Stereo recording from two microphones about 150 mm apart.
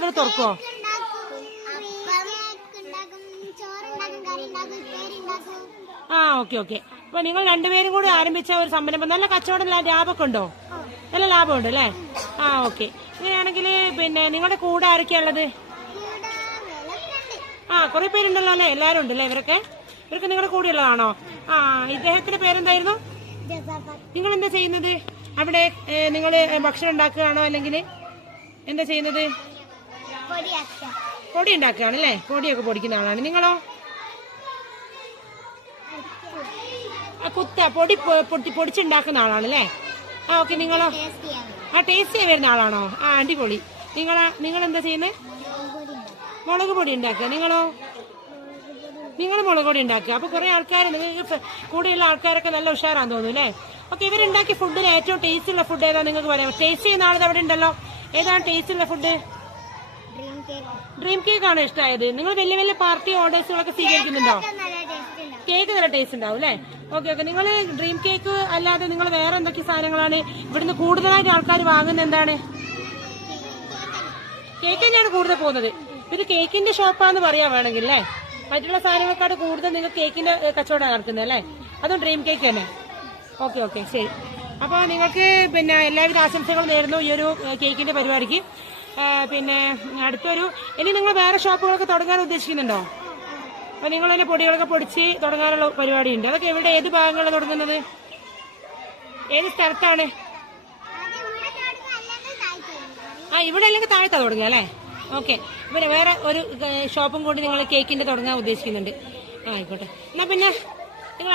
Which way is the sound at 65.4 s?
35° right (ahead or behind).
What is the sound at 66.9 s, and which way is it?
Speech, 35° right (ahead or behind).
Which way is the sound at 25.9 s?
70° right (ahead or behind).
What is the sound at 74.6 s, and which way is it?
Speech, 40° right (ahead or behind).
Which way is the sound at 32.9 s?
65° right (ahead or behind).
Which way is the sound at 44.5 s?
50° right (ahead or behind).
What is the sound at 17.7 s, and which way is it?
A woman's voice, 40° right (ahead or behind).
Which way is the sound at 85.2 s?
90° right.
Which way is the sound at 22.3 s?
45° right (ahead or behind).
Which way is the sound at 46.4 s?
40° right (ahead or behind).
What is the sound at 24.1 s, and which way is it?
A woman's voice, 50° right (ahead or behind).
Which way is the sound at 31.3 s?
50° right (ahead or behind).